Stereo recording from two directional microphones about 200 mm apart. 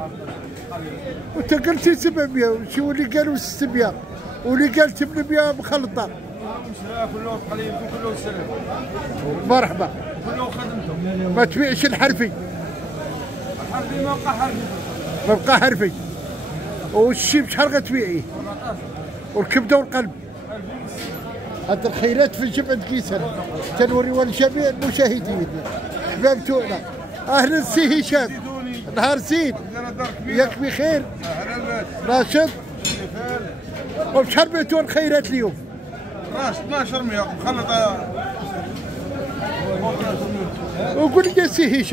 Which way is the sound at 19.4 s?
10° right (ahead or behind).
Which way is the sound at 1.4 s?
10° right (ahead or behind).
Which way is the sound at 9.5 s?
10° right (ahead or behind).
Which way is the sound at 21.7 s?
30° right (ahead or behind).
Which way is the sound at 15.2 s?
10° right (ahead or behind).